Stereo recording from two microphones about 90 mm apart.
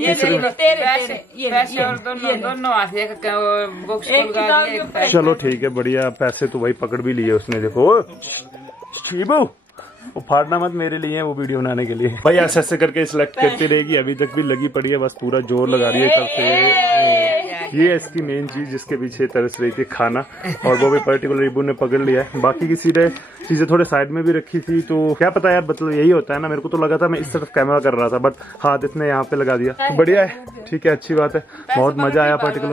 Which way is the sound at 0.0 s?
15° left (ahead or behind).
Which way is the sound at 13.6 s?
60° left (ahead or behind).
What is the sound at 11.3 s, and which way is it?
A man's voice, 35° left (ahead or behind).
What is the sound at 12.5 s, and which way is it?
Speech, 10° left (ahead or behind).